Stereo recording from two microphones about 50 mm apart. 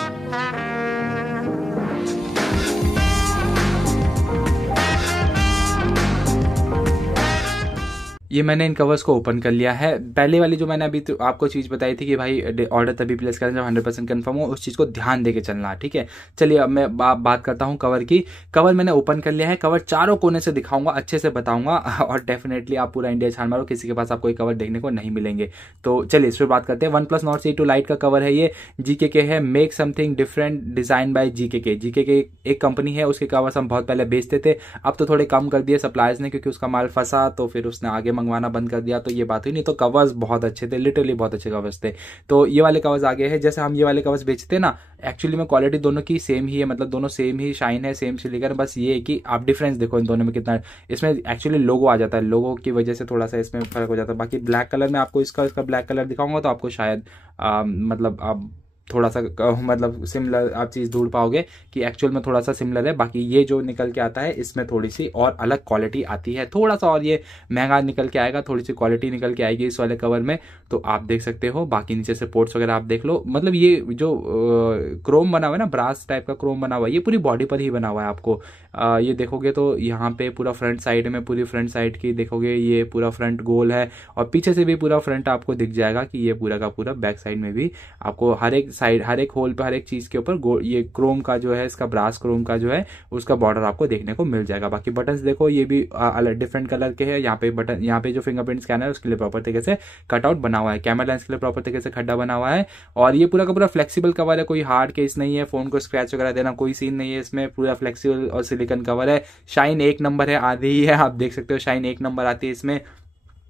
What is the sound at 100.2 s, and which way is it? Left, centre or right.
Speech, right.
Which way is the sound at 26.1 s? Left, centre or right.
Right.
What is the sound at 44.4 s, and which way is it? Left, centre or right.
Speech, right.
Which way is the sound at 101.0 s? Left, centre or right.
Right.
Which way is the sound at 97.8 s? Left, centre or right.
Right.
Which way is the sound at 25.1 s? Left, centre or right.
Right.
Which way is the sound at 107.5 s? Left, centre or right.
Right.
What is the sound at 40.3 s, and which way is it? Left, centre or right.
Speech, right.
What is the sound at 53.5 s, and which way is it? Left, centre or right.
Speech, left.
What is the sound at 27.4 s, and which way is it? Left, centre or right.
Speech, right.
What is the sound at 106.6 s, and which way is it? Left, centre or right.
Speech, right.